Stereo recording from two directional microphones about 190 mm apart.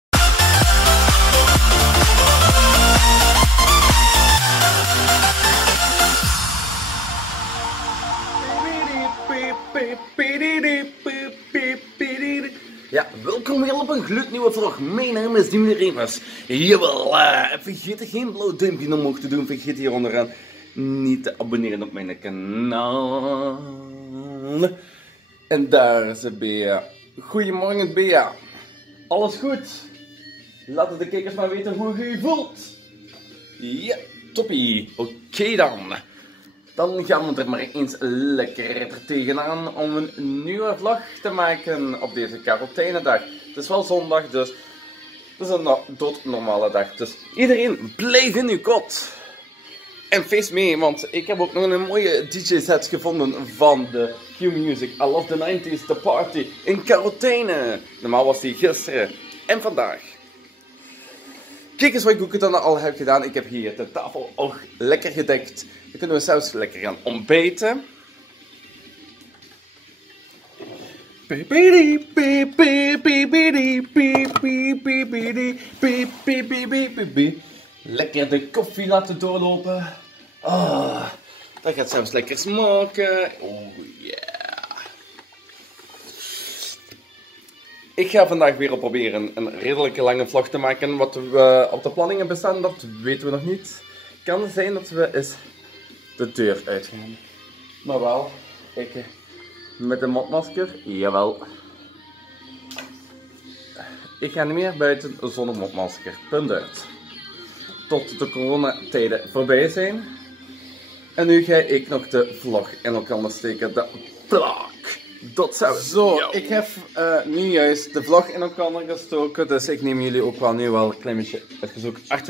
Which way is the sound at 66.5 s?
5° right (ahead or behind).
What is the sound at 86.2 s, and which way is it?
Rub, 55° right (ahead or behind).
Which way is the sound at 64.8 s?
20° right (ahead or behind).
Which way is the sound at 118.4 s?
5° right (ahead or behind).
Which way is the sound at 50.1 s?
Centre (ahead or behind).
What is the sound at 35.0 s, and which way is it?
Speech, centre (ahead or behind).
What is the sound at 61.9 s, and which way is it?
Speech, 20° right (ahead or behind).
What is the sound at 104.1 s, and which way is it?
Speech, 15° right (ahead or behind).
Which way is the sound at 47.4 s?
Centre (ahead or behind).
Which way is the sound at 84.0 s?
55° right (ahead or behind).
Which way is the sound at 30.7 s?
15° right (ahead or behind).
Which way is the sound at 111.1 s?
20° right (ahead or behind).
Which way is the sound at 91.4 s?
20° right (ahead or behind).